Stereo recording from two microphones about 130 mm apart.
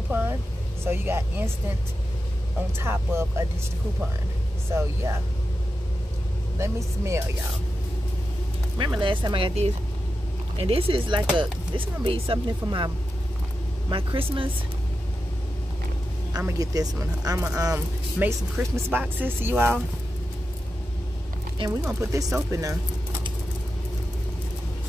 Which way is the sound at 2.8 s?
20° right (ahead or behind).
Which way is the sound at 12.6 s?
35° right (ahead or behind).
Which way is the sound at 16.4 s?
25° right (ahead or behind).